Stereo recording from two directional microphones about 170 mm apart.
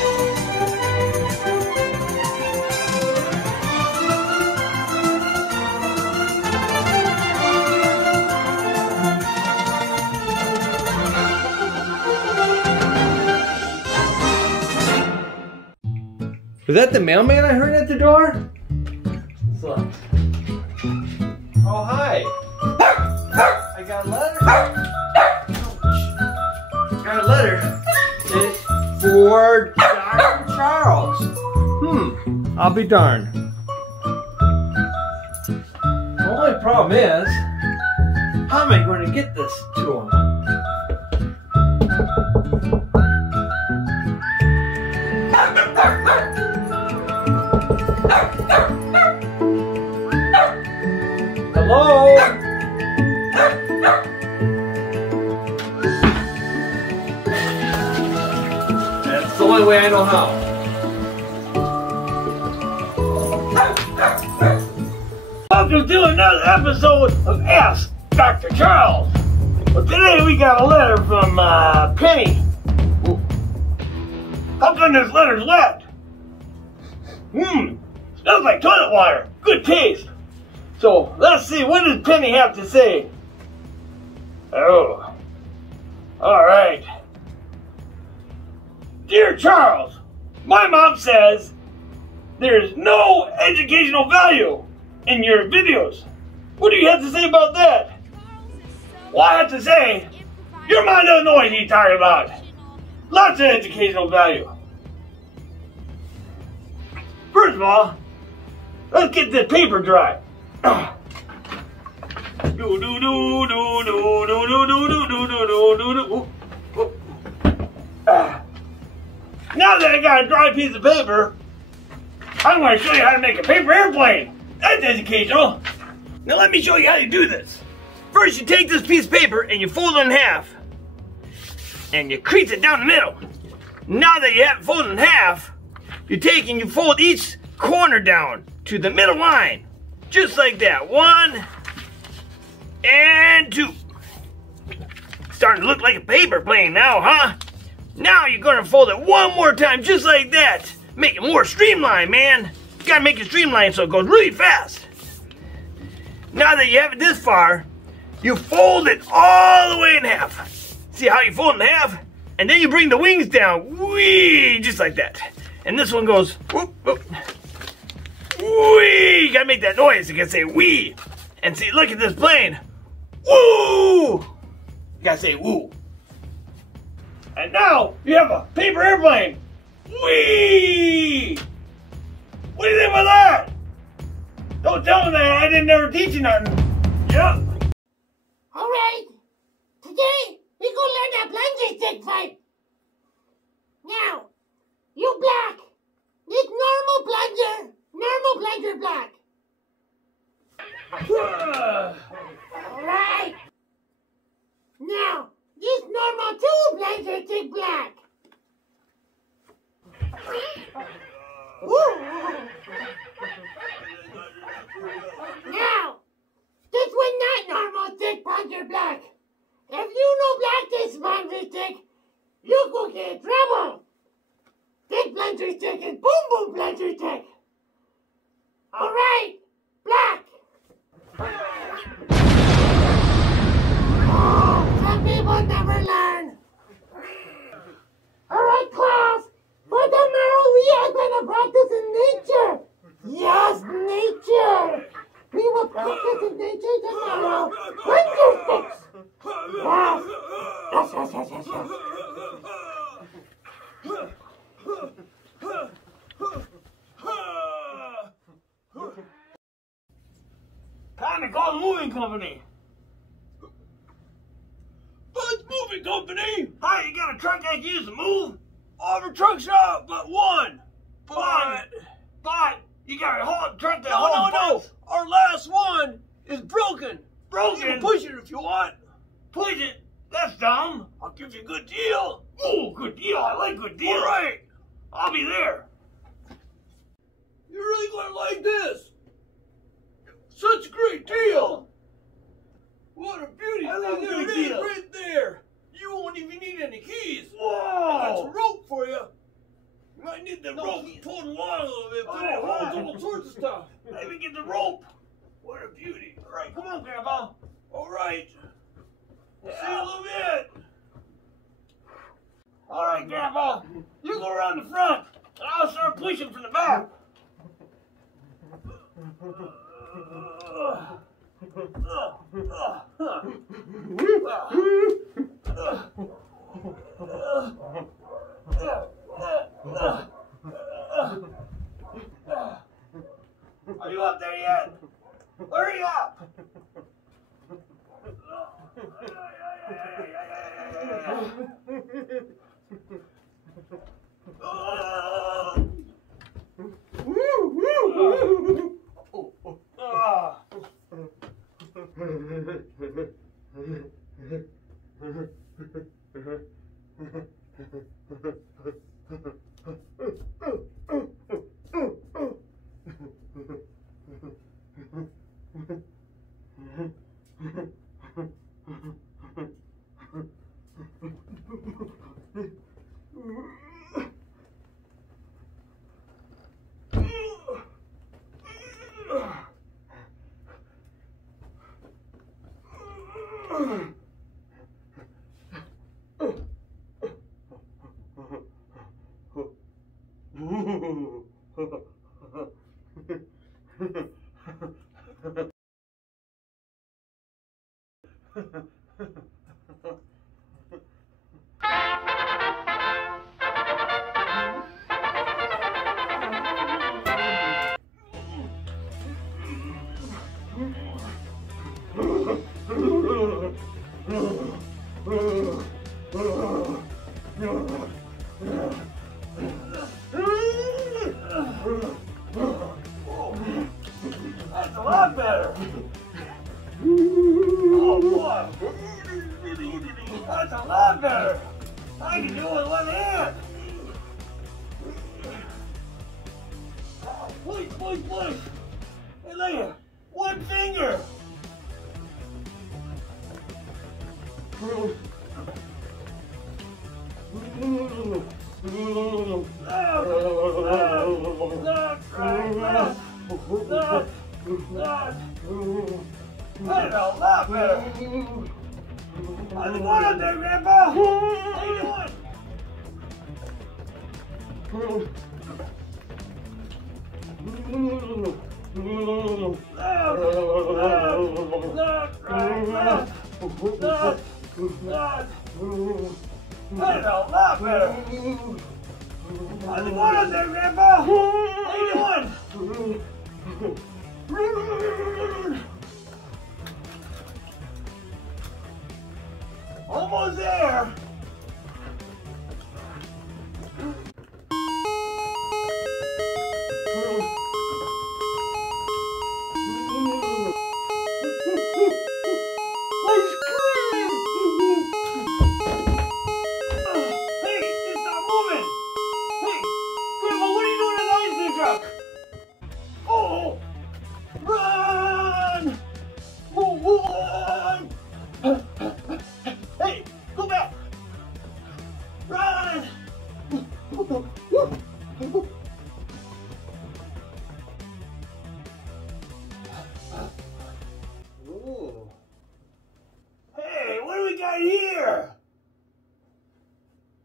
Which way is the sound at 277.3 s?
10° left (ahead or behind).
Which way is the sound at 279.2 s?
10° left (ahead or behind).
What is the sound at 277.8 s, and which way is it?
Speech, 5° right (ahead or behind).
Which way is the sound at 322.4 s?
15° right (ahead or behind).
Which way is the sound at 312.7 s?
5° right (ahead or behind).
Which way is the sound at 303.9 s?
Centre (ahead or behind).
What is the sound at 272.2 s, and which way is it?
Speech, 10° left (ahead or behind).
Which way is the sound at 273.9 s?
10° right (ahead or behind).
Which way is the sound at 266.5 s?
10° left (ahead or behind).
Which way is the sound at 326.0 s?
5° right (ahead or behind).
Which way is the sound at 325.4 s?
20° right (ahead or behind).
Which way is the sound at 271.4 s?
5° right (ahead or behind).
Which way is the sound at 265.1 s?
5° right (ahead or behind).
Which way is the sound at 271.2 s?
10° left (ahead or behind).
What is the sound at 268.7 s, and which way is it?
A man's voice, 5° right (ahead or behind).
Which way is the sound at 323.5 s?
Centre (ahead or behind).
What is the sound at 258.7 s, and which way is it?
Cat, centre (ahead or behind).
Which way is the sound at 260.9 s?
10° left (ahead or behind).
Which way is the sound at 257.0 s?
Centre (ahead or behind).